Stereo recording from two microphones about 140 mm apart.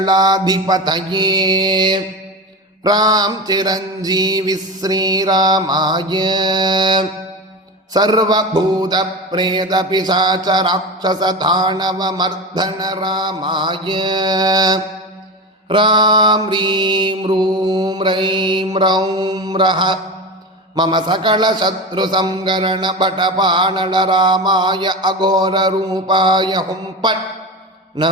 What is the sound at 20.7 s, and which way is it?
A man's voice, 30° right (ahead or behind).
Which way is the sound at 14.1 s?
30° right (ahead or behind).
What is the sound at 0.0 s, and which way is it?
Mantra, 30° right (ahead or behind).